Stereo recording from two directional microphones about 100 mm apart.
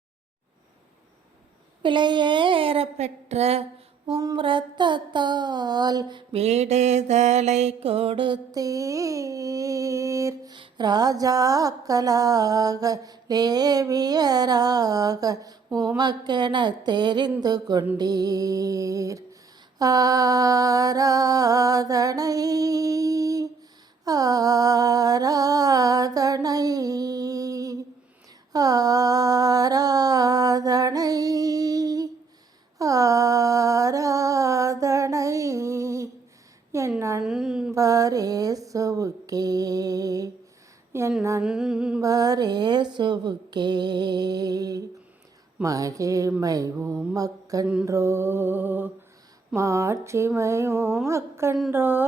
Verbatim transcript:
விலையேற பெற்ற உம் இரத்தத்தால் விடுதலை கொடுத்தீர். ராஜாக்களாக லேவியராக உமக்கென தெரிந்து கொண்டீர். ஆராதனை ஆராதனை ஆராதனை ஆராதனை என் அன்பரே இயேசுவுக்கே, என் அன்பரே இயேசுவுக்கே. மகிமை உமக்கன்றோ, மாட்சிமை உமக்கன்றோ.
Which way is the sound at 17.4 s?
40° right (ahead or behind).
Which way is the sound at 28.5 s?
40° right (ahead or behind).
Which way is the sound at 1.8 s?
55° right (ahead or behind).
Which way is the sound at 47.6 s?
10° right (ahead or behind).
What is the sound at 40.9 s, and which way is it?
Speech, 25° right (ahead or behind).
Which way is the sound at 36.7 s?
30° right (ahead or behind).